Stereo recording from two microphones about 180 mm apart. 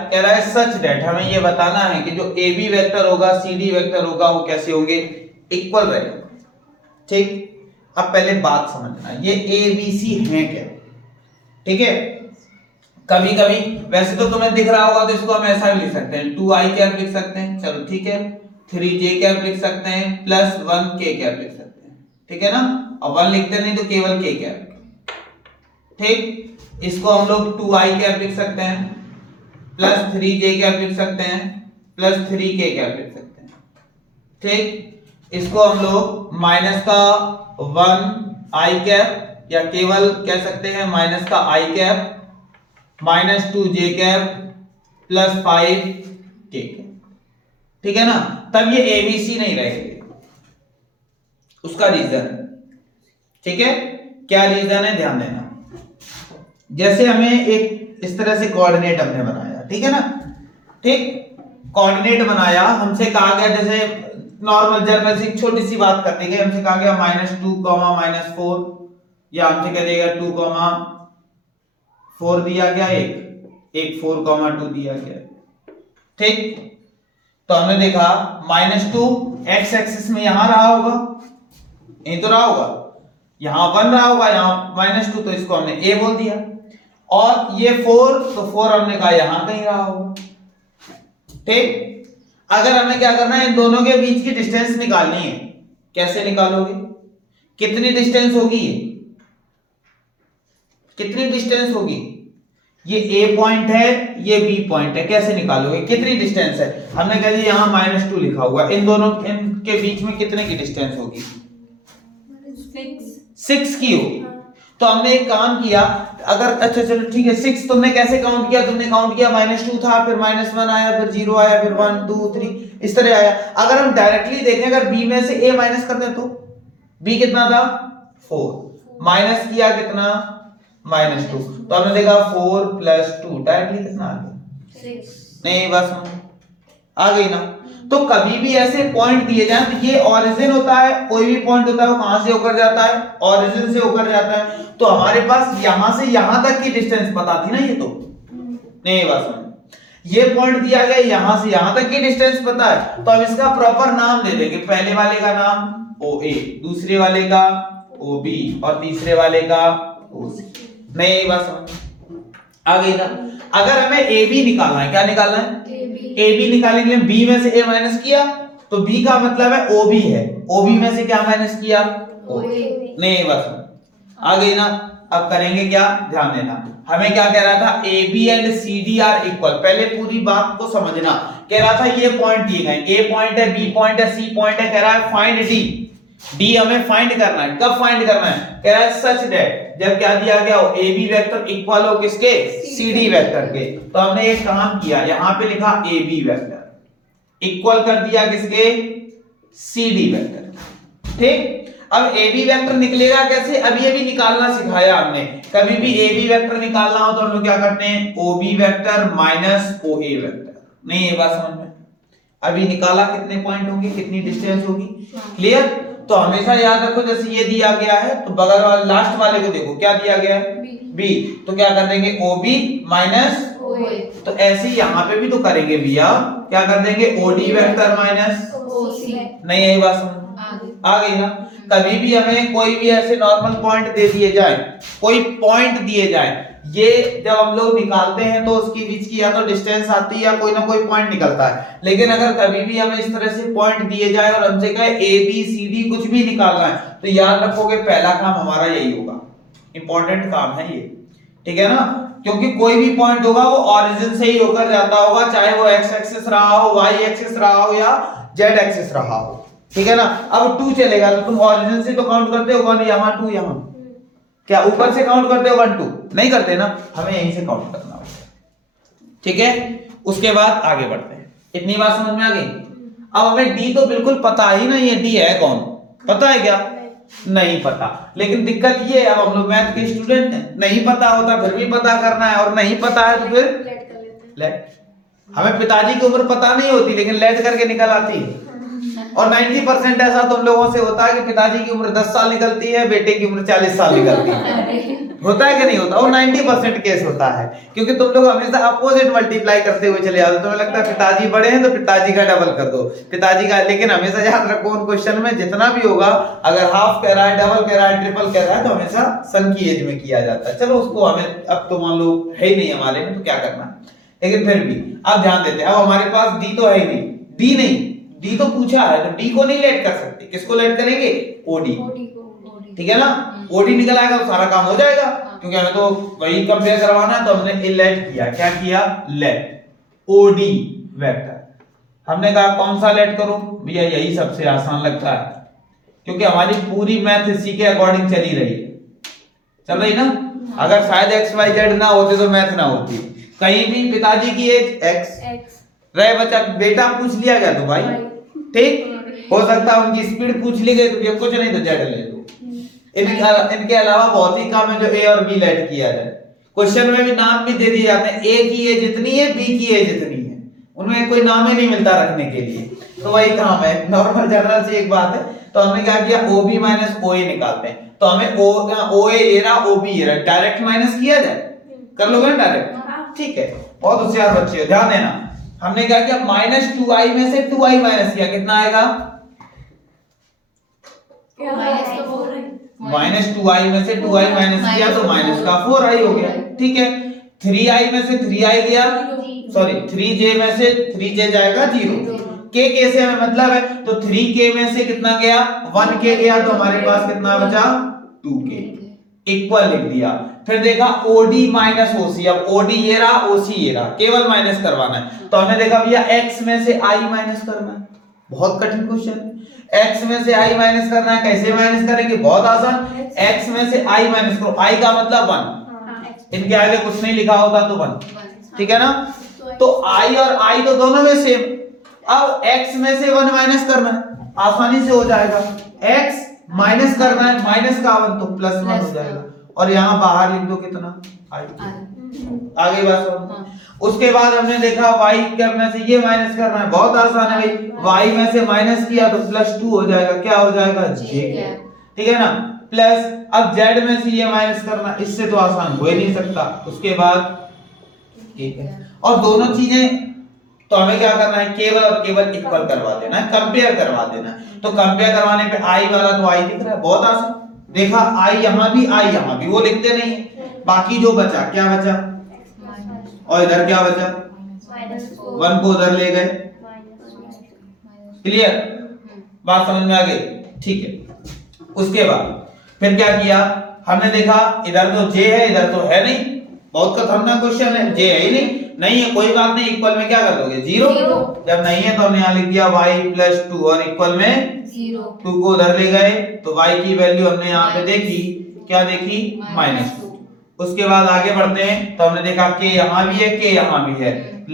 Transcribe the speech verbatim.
कह रहा है सच दैट, हमें ये बताना है कि जो ए बी वेक्टर होगा सी डी वेक्टर होगा वो कैसे होंगे, इक्वल रहेगा। ठीक, अब पहले बात समझना, ये ए बी सी है क्या, ठीक है। कभी कभी वैसे तो तुम्हें दिख रहा होगा तो इसको हम ऐसा भी लिख सकते हैं, टू आई कैप लिख सकते हैं, चलो ठीक है, थ्री जे कैप लिख सकते हैं, प्लस वन के कैप लिख सकते हैं, ठीक है ना। और वन लिखते नहीं तो केवल के कैप, ठीक। इसको हम लोग टू आई कैप लिख सकते हैं, प्लस थ्री जे कैप लिख सकते हैं, प्लस थ्री के कैप लिख सकते हैं, ठीक। इसको हम लोग माइनस का वन आई कैप या केवल कह सकते हैं माइनस का आई कैप माइनस टू जे कैप प्लस फाइव के कैप, ठीक है ना। तब ये एबीसी नहीं रहेगी, उसका रीजन, ठीक है, क्या रीजन है ध्यान देना। जैसे हमें एक इस तरह से कोऑर्डिनेट हमने बनाया, ठीक है ना, ठीक, कोऑर्डिनेट बनाया, हमसे कहा गया, जैसे नॉर्मल जर्नल से छोटी सी बात करते गए, हमसे कहा गया minus two comma minus four, या हमसे कह देगा टू कॉमा फोर दिया गया, एक एक फोर कॉमा टू दिया गया, ठीक। तो हमने देखा माइनस टू एक्स एक्सिस में यहां रहा होगा, यही तो रहा होगा, यहां वन रहा होगा, यहां माइनस टू, तो इसको हमने ए बोल दिया। और ये फोर, तो फोर हमने कहा यहां कहीं रहा होगा, ठीक। अगर हमें क्या करना है, इन दोनों के बीच की डिस्टेंस निकालनी है, कैसे निकालोगे, कितनी डिस्टेंस होगी, ये कितनी डिस्टेंस होगी, ये ए पॉइंट है, ये बी पॉइंट है, कैसे निकालोगे, कितनी डिस्टेंस है। हमने कह दिया यहां माइनस टू लिखा हुआ, इन दोनों इनके बीच में कितने की डिस्टेंस होगी, सिक्स की होगी। तो हमने एक काम किया, अगर अच्छा चलो ठीक है, सिक्स तुमने कैसे काउंट किया, तुमने काउंट किया माइनस टू था, फिर माइनस वन आया, फिर जीरो आया, फिर वन टू थ्री इस तरह आया। अगर हम डायरेक्टली देखें, अगर बी में से ए माइनस कर दें तो बी कितना था, फोर, माइनस किया कितना, माइनस टू, तो हमने देखा फोर प्लस टू, डायरेक्टली कितना आ गया, सिक्स। नहीं बस आ गई ना। तो कभी भी ऐसे पॉइंट दिए जाए तो ये ओरिजिन होता है, कोई भी पॉइंट होता है वो कहां से होकर जाता है, ओरिजिन से होकर जाता है। तो हमारे पास यहां से यहां तक की डिस्टेंस पता थी ना, ये तो नहीं बस ये पॉइंट दिया गया, यहां से यहां तक की डिस्टेंस पता है, तो हम इसका प्रॉपर नाम दे देंगे। पहले वाले का नाम ओ ए, दूसरे वाले का ओ बी और तीसरे वाले का ओ सी। नहीं बस आ गई ना। अगर हमें ए बी निकालना है, क्या निकालना है, ए बी निकालने के लिए बी में से ए माइनस किया, तो बी का मतलब है ओ बी है, ओ बी में से क्या माइनस किया, ओ ए। नहीं बस आ गई ना। अब करेंगे क्या, ध्यान देना, हमें क्या कह रहा था, A B and C D R equal. पहले पूरी बात को समझना, कह रहा था ये पॉइंट दिए गए, ए पॉइंट है, बी पॉइंट है, सी पॉइंट है, कह रहा है फाइंड डी। डी हमें फाइंड करना है, कब फाइंड करना है, कह रहा है सच दैट, जब क्या दिया गया हो, ए बी वेक्टर इक्वल हो किसके, सी डी वेक्टर के। तो हमने एक काम किया, यहां पे लिखा ए बी वेक्टर इक्वल कर दिया किसके, सी डी वेक्टर, ठीक। अब ए बी वेक्टर निकलेगा कैसे, अब ये भी निकालना सिखाया हमने। कभी भी ए बी वेक्टर निकालना हो तो हम लोग क्या करते हैं, O B vector minus O ए वेक्टर। नहीं ये बात समझ में, अभी निकाला कितने पॉइंट होंगे, कितनी डिस्टेंस होगी, क्लियर। तो हमेशा याद रखो, जैसे ये दिया गया है तो बगल वाले लास्ट वाले को देखो क्या दिया गया है, बी, तो क्या कर देंगे, ओ बी माइनस ओ ए। तो ऐसे ही यहाँ पे भी तो करेंगे भैया, क्या कर देंगे, O D vector minus O सी। नहीं यही बात समझ आ गई ना। कभी भी हमें कोई भी ऐसे नॉर्मल पॉइंट दे दिए जाए, कोई पॉइंट दिए जाए, ये जब हम लोग निकालते हैं तो उसके बीच की या तो डिस्टेंस आती है या कोई ना कोई पॉइंट निकलता है। लेकिन अगर कभी भी हमें इस तरह से पॉइंट दिए जाए और हमसे कहे ए बी सी डी कुछ भी निकालना है, तो याद रखोगे पहला काम हमारा यही होगा, इंपॉर्टेंट काम है ये, ठीक है ना, क्योंकि कोई भी पॉइंट होगा वो ओरिजिन से ही होकर जाता होगा, चाहे वो एक्स एक्सिस रहा हो, वाई एक्सिस रहा हो या जेड एक्सिस रहा हो, ठीक है ना। अब टू चलेगा तो तुम ओरिजिन से तो काउंट करते हो वन यहाँ टू यहाँ, क्या ऊपर से काउंट करते हो वन टू? नहीं करते ना, हमें यहीं से काउंट करना होगा, ठीक है। उसके बाद आगे बढ़ते हैं, इतनी बात समझ में आ गई। अब हमें डी तो बिल्कुल पता ही नहीं है, डी है कौन, पता है क्या? नहीं पता। लेकिन दिक्कत ये है, अब हम लोग मैथ के स्टूडेंट हैं, नहीं पता होता फिर भी पता करना है, और नहीं पता है तो फिर लेट। हमें पिताजी की उम्र पता नहीं होती लेकिन लेट करके निकल आती है, और नब्बे परसेंट ऐसा तुम लोगों से होता है कि पिताजी की उम्र दस साल निकलती है, बेटे की उम्र चालीस साल निकलती है। होता है कि नहीं होता? वो नब्बे परसेंट केस होता है, क्योंकि तुम लोग हमेशा अपोजिट मल्टीप्लाई करते हुए चले जाते हो। तुम्हें लगता है पिताजी बड़े हैं तो पिताजी का डबल कर दो, पिताजी का। लेकिन हमेशा याद रखो उन क्वेश्चन में जितना भी होगा, अगर हाफ कह रहा है, डबल कह रहा है, ट्रिपल कह रहा है, तो हमेशा सन की एज में किया जाता है। चलो उसको हमें अब तो मान लो है ही नहीं हमारे में, तो क्या करना, लेकिन फिर भी अब ध्यान देते हैं। अब हमारे पास डी तो है ही नहीं, डी नहीं, डी तो पूछा है, तो डी को नहीं लेट कर सकते। किसको लेट करेंगे? ओडी, ठीक है ना। ओडी निकल आएगा तो सारा काम हो जाएगा, क्योंकि हमें तो वही कंपेयर करवाना है, तो हमने लेट किया। क्या किया? Late OD vector. हमने कहा कौन सा लेट करूं भैया? यही सबसे आसान लगता है, क्योंकि हमारी पूरी मैथ इसी के अकॉर्डिंग चली रही है, चल रही ना। अगर शायद एक्स वाई जेड ना होते तो मैथ ना होती। कहीं भी पिताजी की एज एक्स रहे, बच्चा बेटा पूछ लिया गया तो भाई, ठीक। हो सकता है उनकी स्पीड पूछ ली गई तो ये कुछ नहीं तो जेड ले लो। इनका इनके अलावा बहुत ही काम है जो ए और बी लेट किया जाए। क्वेश्चन में भी नाम भी दे दिए जाते हैं, ए की एज इतनी है, बी की एज इतनी है, उनमें कोई नाम ही नहीं मिलता रखने के लिए, तो वही काम है। नॉर्मल जनरल से एक बात है, तो हमने क्या किया? ओ बी माइनस ओ ए निकालते हैं, तो हमें ओ ओ ए ये रहा, ओ बी ये रहा, डायरेक्ट माइनस किया जाए, कर लोगे ना डायरेक्ट, ठीक है। बहुत होशियार बच्चे हो, ध्यान देना। हमने क्या किया? माइनस टू आई में से टू आई माइनस किया, कितना आएगा? माइनस टू आई में से टू आई माइनस किया तो माइनस का फोर आई हो गया, ठीक है। थ्री आई में से थ्री आई गया, सॉरी थ्री जे में से थ्री जे जाएगा जीरो। के के से हमें मतलब है, तो थ्री के में से कितना गया? वन के गया, तो हमारे पास कितना बचा? टू के, इक्वल लिख दिया। फिर देखा ओडी माइनस ओसी, अब ओडी ये रहा, ओसी ये रहा, केवल माइनस करवाना है, तो हमने देखा भैया एक्स में से आई माइनस करना है। बहुत कठिन क्वेश्चन, x में से i माइनस करना है। कैसे माइनस करेंगे? बहुत आसान, x में से i माइनस करो, i का मतलब वन, इनके आगे कुछ नहीं लिखा होता तो वन, ठीक है ना। तो i और i तो दोनों में सेम। अब x में से वन माइनस करना है, आसानी से हो जाएगा। x माइनस करना है, माइनस का वन तो प्लस वन हो जाएगा, और यहाँ बाहर लिख दो कितना? i। आगे बात समझ। उसके बाद हमने देखा y में से ये माइनस करना है, बहुत आसान है भाई। y में से माइनस किया तो प्लस टू हो जाएगा, क्या हो जाएगा? j, ठीक है ना। प्लस अब z में से ये माइनस करना, इससे तो आसान हो ही नहीं सकता। उसके बाद ठीक है, और दोनों चीजें तो हमें क्या करना है? केवल और केवल इक्वल करवा देना है, कंपेयर करवा देना है। तो कंपेयर करवाने पे i वाला तो i दिख रहा है, बहुत आसान। देखा i यहां भी, i यहां भी, वो लिखते नहीं है। बाकी जो बचा, क्या बचा? और इधर क्या बचा? वन को उधर ले गए, क्लियर? बात समझ में आ गई, ठीक है। उसके बाद फिर क्या किया? हमने देखा इधर तो j है, इधर तो है नहीं, बहुत खतरनाक क्वेश्चन है। j है ही नहीं, नहीं है कोई बात नहीं, इक्वल में क्या कर दोगे? जीरो। जब नहीं है तो हमने यहाँ लिख दिया y प्लस टू, और इक्वल में जीरो, टू को उधर ले गए, तो y की वैल्यू हमने यहाँ पे देखी, क्या देखी? Minus two. उसके बाद आगे बढ़ते हैं, तो हमने देखा k यहाँ भी है, k यहाँ भी है,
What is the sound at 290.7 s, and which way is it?
A man's voice, 15° right (ahead or behind).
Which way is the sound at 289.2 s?
20° left (ahead or behind).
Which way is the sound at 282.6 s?
5° right (ahead or behind).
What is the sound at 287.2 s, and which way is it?
A man's voice, centre (ahead or behind).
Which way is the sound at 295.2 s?
10° right (ahead or behind).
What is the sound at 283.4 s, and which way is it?
Speech, 25° right (ahead or behind).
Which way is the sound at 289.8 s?
10° left (ahead or behind).